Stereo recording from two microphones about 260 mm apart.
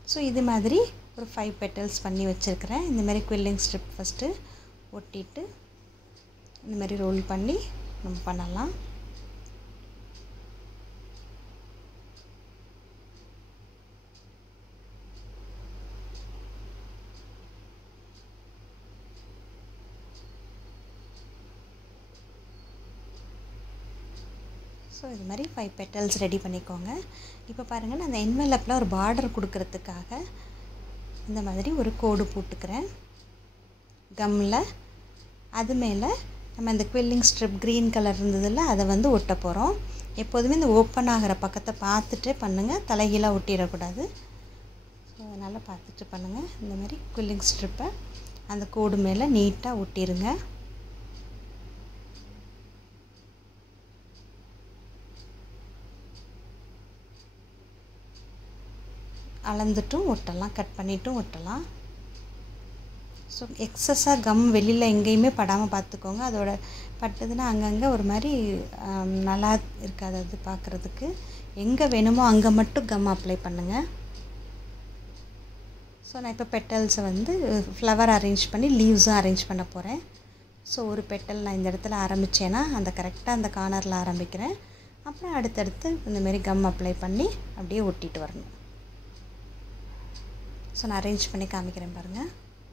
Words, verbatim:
So இது மாதிரி ஒரு ஃபைவ் பெட்டல்ஸ் பண்ணி வச்சுருக்கிறேன். இந்த மாதிரி குவில்லிங் ஸ்ட்ரிப் ஃபஸ்ட்டு ஒட்டிட்டு இந்த மாதிரி ரோல் பண்ணி நம்ம பண்ணலாம். ஸோ இது மாதிரி ஃபைவ் பெட்டல்ஸ் ரெடி பண்ணிக்கோங்க. இப்போ பாருங்கள், நான் அந்த என்வெலப்பில் ஒரு பார்டர் கொடுக்கறதுக்காக இந்த மாதிரி ஒரு கோடு போட்டுக்கிறேன் கம்மில். அது மேலே நம்ம இந்த குவில்லிங் ஸ்ட்ரிப் க்ரீன் கலர் இருந்ததில்ல, அதை வந்து ஒட்ட போகிறோம். எப்போதுமே இந்த ஓப்பன் ஆகிற பக்கத்தை பார்த்துட்டு பண்ணுங்கள், தலைகீழாக ஒட்டிடக்கூடாது. ஸோ அதனால் பார்த்துட்டு பண்ணுங்கள். இந்த மாதிரி குவில்லிங் ஸ்ட்ரிப்பை அந்த கோடு மேலே நீட்டாக ஒட்டிடுங்க. அளந்துட்டும் ஒட்டலாம், கட் பண்ணிட்டும் ஒட்டலாம். ஸோ எக்ஸஸாக கம் வெளியில் எங்கேயுமே படாமல் பார்த்துக்கோங்க. அதோட பட்டதுன்னா அங்கங்கே ஒரு மாதிரி நல்லா இருக்காது அது பார்க்குறதுக்கு. எங்கே வேணுமோ அங்கே மட்டும் கம் அப்ளை பண்ணுங்கள். ஸோ நான் இப்போ பெட்டல்ஸை வந்து ஃப்ளவர் அரேஞ்ச் பண்ணி லீவ்ஸும் அரேஞ்ச் பண்ண போகிறேன். ஸோ ஒரு பெட்டல் நான் இந்த இடத்துல ஆரம்பித்தேன்னா அந்த கரெக்டாக அந்த கார்னரில் ஆரம்பிக்கிறேன். அப்புறம் அடுத்தடுத்து இந்தமாரி கம் அப்ளை பண்ணி அப்படியே ஒட்டிட்டு வரணும். ஸோ நான் அரேஞ்ச் பண்ணி காமிக்கிறேன் பாருங்கள்.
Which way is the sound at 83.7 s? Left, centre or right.
Centre.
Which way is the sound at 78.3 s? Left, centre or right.
Centre.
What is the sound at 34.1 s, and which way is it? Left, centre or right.
A woman's voice, centre.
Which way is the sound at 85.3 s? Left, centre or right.
Centre.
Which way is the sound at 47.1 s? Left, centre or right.
Centre.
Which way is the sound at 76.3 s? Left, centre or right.
Centre.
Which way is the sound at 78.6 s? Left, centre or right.
Left.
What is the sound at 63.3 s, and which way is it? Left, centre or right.
A woman's voice, centre.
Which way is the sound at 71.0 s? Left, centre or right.
Centre.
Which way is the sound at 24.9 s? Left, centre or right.
Centre.